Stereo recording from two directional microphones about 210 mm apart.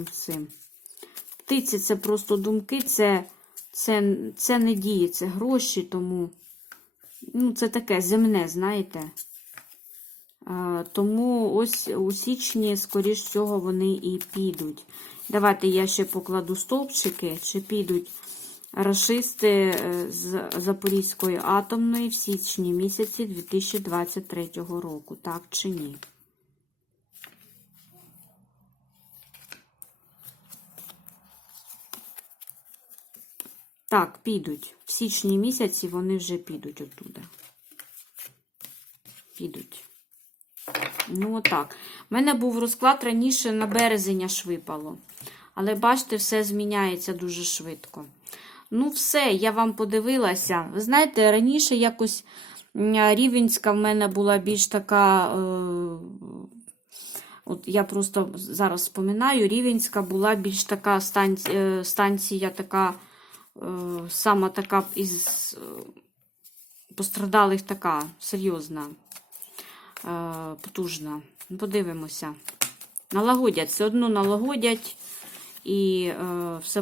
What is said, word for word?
цим. Птиці це просто думки, це, це, це не діє, це гроші, тому, ну, це таке земне, знаєте. А, тому ось у січні, скоріш всього, вони і підуть. Давайте я ще покладу стовпчики, чи підуть рашисти з Запорізької атомної в січні місяці дві тисячі двадцять третього року, так чи ні? Так, підуть. В січні місяці вони вже підуть оттуда. Підуть. Ну, отак. У мене був розклад раніше на березень аж випало. Але, бачите, все зміняється дуже швидко. Ну, все, я вам подивилася. Ви знаєте, раніше якось Рівненська в мене була більш така... Е От я просто зараз вспоминаю, Рівненська була більш така станція, станція така... Сама така із пострадалих така серйозна, потужна. Подивимося. Налагодять, все одно налагодять і все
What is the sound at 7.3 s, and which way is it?
Speech, 15° left (ahead or behind).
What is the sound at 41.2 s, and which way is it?
Speech, 10° left (ahead or behind).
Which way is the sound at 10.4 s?
15° left (ahead or behind).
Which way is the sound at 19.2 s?
10° left (ahead or behind).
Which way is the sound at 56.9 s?
20° right (ahead or behind).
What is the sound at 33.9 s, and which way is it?
Speech, 10° left (ahead or behind).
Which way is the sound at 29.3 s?
40° left (ahead or behind).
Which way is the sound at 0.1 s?
10° left (ahead or behind).